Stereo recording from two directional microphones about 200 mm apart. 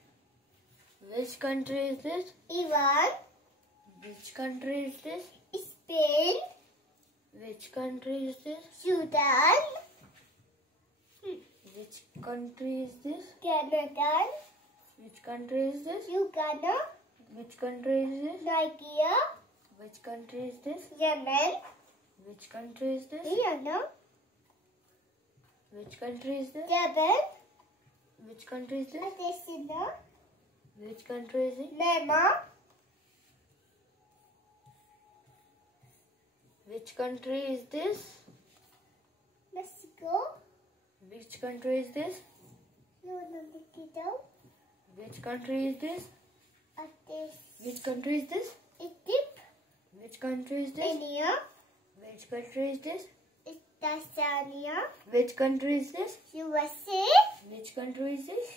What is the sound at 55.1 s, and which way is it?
Speech, 15° right (ahead or behind).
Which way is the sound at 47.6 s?
25° right (ahead or behind).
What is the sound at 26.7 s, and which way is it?
A child's voice, 10° left (ahead or behind).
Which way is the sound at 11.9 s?
20° right (ahead or behind).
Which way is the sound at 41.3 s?
10° right (ahead or behind).